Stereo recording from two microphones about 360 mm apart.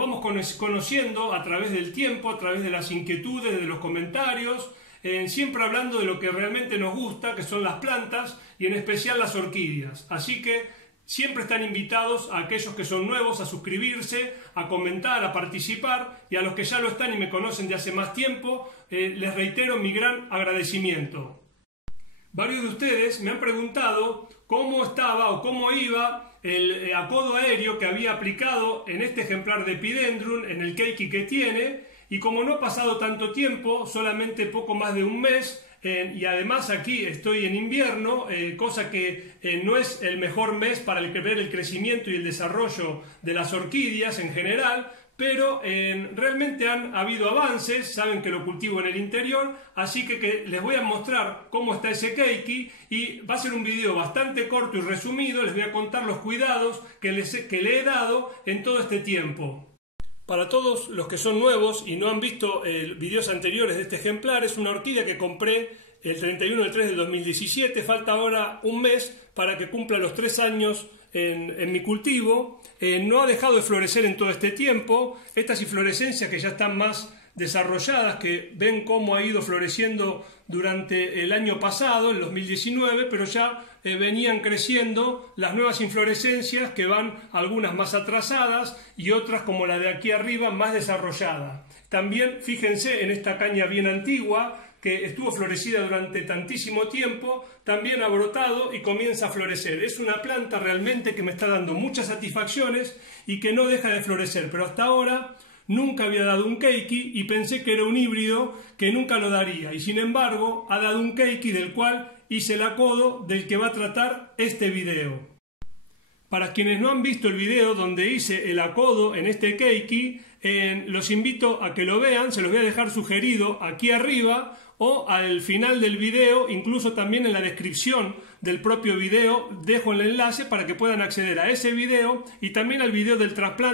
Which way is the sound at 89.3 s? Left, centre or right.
Left.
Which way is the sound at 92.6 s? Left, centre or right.
Left.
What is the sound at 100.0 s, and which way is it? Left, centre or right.
Speech, left.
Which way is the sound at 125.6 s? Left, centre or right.
Left.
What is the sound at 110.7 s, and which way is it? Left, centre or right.
Speech, left.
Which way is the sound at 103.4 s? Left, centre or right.
Left.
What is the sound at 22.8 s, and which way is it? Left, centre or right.
Speech, left.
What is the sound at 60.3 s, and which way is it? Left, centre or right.
Speech, centre.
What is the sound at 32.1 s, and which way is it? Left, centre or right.
Speech, left.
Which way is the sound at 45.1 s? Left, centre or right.
Left.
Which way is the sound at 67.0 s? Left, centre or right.
Centre.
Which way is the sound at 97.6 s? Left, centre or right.
Left.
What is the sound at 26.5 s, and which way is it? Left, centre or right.
Speech, left.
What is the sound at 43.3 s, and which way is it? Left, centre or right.
Speech, left.